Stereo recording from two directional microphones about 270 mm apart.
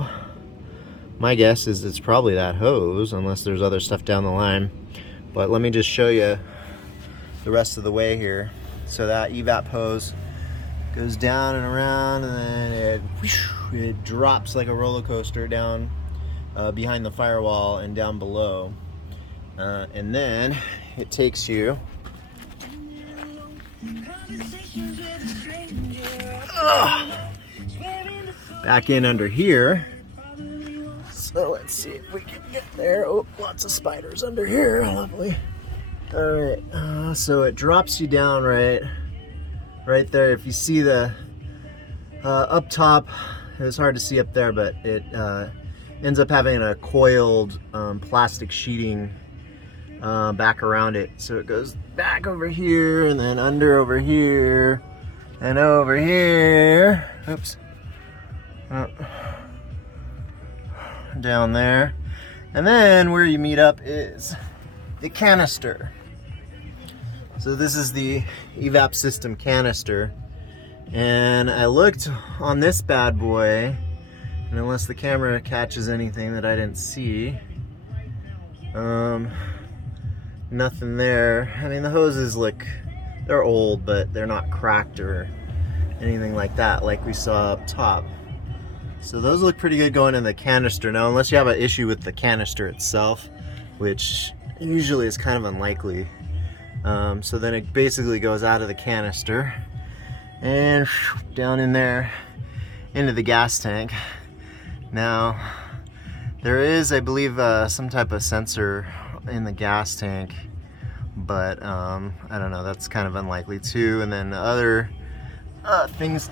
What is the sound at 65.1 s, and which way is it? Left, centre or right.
Speech, centre.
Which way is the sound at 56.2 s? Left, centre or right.
Centre.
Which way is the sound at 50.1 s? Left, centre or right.
Centre.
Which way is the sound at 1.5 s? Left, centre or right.
Centre.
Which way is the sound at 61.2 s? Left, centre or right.
Centre.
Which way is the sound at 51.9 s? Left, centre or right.
Centre.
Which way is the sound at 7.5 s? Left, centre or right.
Centre.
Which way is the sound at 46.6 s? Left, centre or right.
Centre.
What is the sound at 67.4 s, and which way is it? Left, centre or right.
Speech, centre.